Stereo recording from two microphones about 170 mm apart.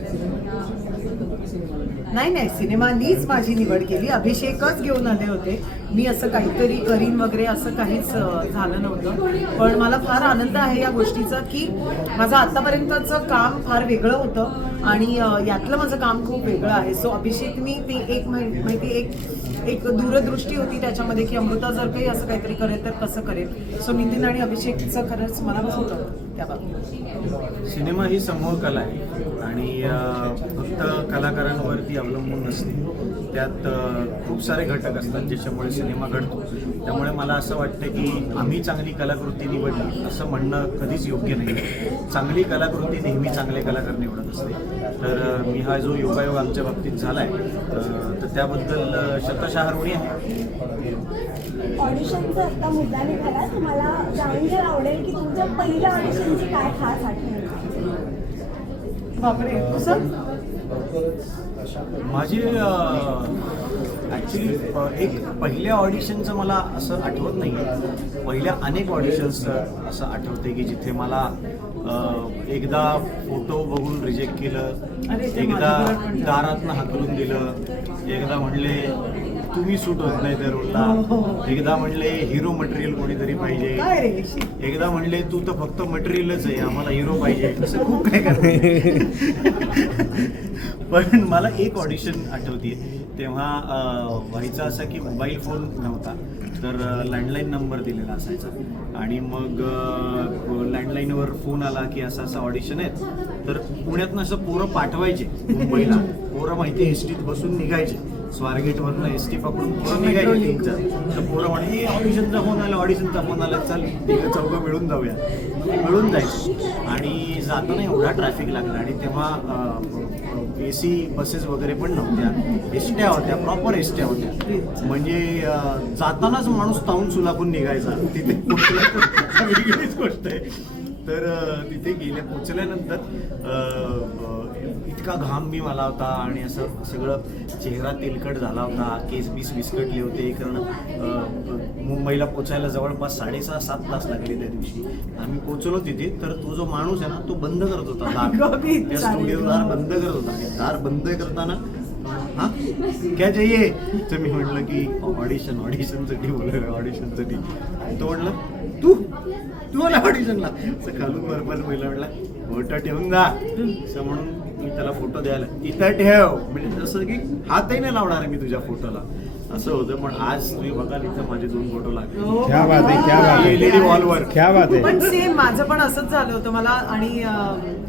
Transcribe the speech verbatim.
नाही नाही, सिनेमानीच माझी निवड केली. अभिषेकच घेऊन आले होते. मी असं काहीतरी करीन वगैरे असं काहीच झालं नव्हतं. पण मला फार आनंद आहे या गोष्टीचा की माझं आतापर्यंतचं काम फार वेगळं होतं आणि यातलं माझं काम खूप वेगळं आहे. सो अभिषेकनी ती एक माहिती एक एक दूरदृष्टी होती त्याच्यामध्ये की अमृता जर काही असं काहीतरी करेल तर कसं करेल. सो नितीन आणि अभिषेकचं खरंच मनापासून होतं त्या बाबतीत. सिनेमा ही समूह कला आहे आणि फक्त कलाकारांवरती अवलंबून नसते. त्यात खूप सारे घटक असतात ज्याच्यामुळे सिनेमा घडतो. त्यामुळे मला असं वाटतं की आम्ही चांगली कलाकृती निवडली असं म्हणणं कधीच योग्य नाही. चांगली कलाकृती नेहमी चांगले कलाकार निवडत असते. तर मी हा जो योगायोग आमच्या बाबतीत झाला आहे तर त्याबद्दल शतशः ऋणी आहे. ऑडिशनचा आता मुद्दा निघाला, तुम्हाला जाणून घ्यायला आवडेल की तुमच्या पहिल्या ऑडिशनची काय खास आठवण? बापरे, कसं? माझी ॲक्च्युली एक पहिल्या ऑडिशनचं मला असं आठवत नाही आहे. पहिल्या अनेक ऑडिशन्सचं असं आठवते की जिथे मला एकदा फोटो बघून रिजेक्ट केलं, एकदा दारातनं हाकलून दिलं, एकदा म्हणले तुम्ही सूट होत नाही त्या रोलला, एकदा म्हणले हिरो मटेरियल कोणीतरी पाहिजे, एकदा म्हणले तू तर फक्त मटेरियलच आहे आम्हाला हिरो पाहिजे. असं खूप काय करायचं. पण मला एक ऑडिशन आठवते. तेव्हा व्हायचं असं की मोबाईल फोन नव्हता तर लँडलाईन नंबर दिलेला असायचा आणि मग लँडलाईनवर फोन आला की असं असं ऑडिशन आहेत. तर पुण्यातनं असं पोरं पाठवायचे मुंबईला. पोरं माहिती एस टीत बसून निघायचे, स्वारगेटवरनं एस टी पकडून पोरं निघायचे. तर पोरं म्हणे ऑडिशनचा फोन आला ऑडिशनचा फोन आला चल तिघं चौघं मिळून जाऊया. मिळून जायचं आणि जाताना एवढा ट्रॅफिक लागला आणि तेव्हा ए सी बसेस वगैरे पण नव्हत्या, एसट्या होत्या, प्रॉपर एसट्या होत्या. म्हणजे जातानाच माणूस ताऊन सुलाखून निघायचा. तिथे पोचला वेगळीच गोष्ट आहे. तर तिथे गेल्या पोचल्यानंतर इतका घाम बी मला होता आणि असं सगळं चेहरा तेलकट झाला होता, केस बीस विस्कटले होते. कारण मुंबईला पोचायला जवळपास साडेसहा सात तास लागले त्या दिवशी. आम्ही पोचलो तिथे तर तो जो माणूस आहे ना तो बंद करत होता दार, त्या स्टुडिओ दार बंद करत होता. दार बंद करताना हां काय चाहिए तर मी म्हटलं की ऑडिशन ऑडिशनसाठी बोललं ऑडिशनसाठी. तो म्हटलं तू तू आला ऑडिशनला. असं खालून बरोबर पहिला म्हटला फोटो ठेवून जा असं म्हणून मी त्याला फोटो द्यायला इथं ठेव म्हणजे जसं की हातही नाही लावणार आहे मी तुझ्या फोटोला असं होतं. पण आज तुम्ही बघाल इथं माझे दोन फोटो लागले. क्या बात आहे, क्या बात आहे. एलईडी वॉलवर क्या बात आहे. पण सेम माझं पण असंच झालं होतं मला. आणि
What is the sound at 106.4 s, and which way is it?
A man's voice, 5° right (ahead or behind).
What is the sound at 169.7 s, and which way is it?
A man's voice, 5° right (ahead or behind).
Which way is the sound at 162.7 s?
10° right (ahead or behind).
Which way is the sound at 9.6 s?
10° left (ahead or behind).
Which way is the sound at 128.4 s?
10° left (ahead or behind).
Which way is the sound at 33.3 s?
10° right (ahead or behind).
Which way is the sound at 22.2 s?
10° left (ahead or behind).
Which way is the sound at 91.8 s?
5° right (ahead or behind).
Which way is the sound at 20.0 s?
10° left (ahead or behind).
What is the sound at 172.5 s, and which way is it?
A man's voice, 60° left (ahead or behind).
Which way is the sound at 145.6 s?
10° right (ahead or behind).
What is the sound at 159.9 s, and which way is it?
A man's voice, 10° right (ahead or behind).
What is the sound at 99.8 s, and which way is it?
Mantra, 5° right (ahead or behind).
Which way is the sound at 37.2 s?
10° right (ahead or behind).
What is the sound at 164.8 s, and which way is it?
A man's voice, 10° right (ahead or behind).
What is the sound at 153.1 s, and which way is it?
A man's voice, 5° right (ahead or behind).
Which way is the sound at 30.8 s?
10° right (ahead or behind).